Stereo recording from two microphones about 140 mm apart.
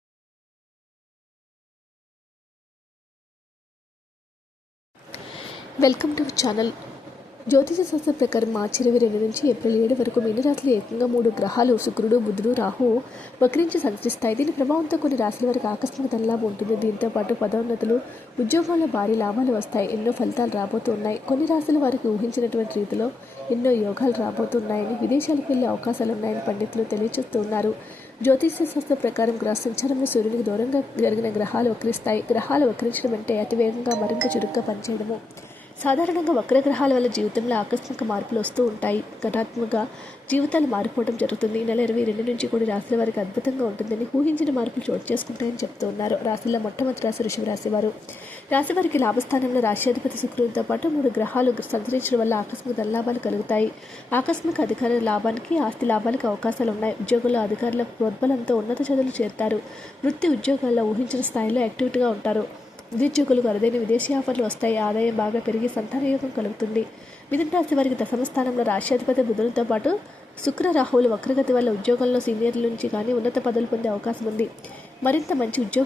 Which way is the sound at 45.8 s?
25° left (ahead or behind).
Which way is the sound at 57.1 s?
10° left (ahead or behind).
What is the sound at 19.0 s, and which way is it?
A woman's voice, 15° left (ahead or behind).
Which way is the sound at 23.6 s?
15° left (ahead or behind).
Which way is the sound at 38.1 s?
10° left (ahead or behind).